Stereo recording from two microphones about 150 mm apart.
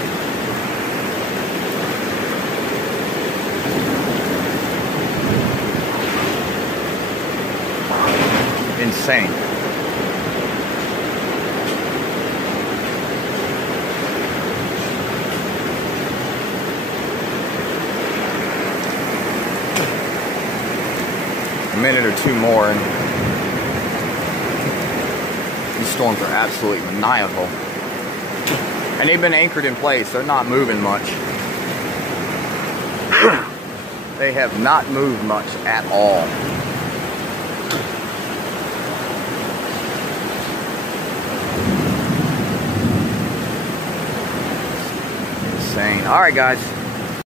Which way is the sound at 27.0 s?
25° left (ahead or behind).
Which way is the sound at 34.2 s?
20° right (ahead or behind).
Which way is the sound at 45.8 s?
15° right (ahead or behind).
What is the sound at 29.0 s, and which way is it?
Speech, 30° left (ahead or behind).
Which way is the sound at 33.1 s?
15° right (ahead or behind).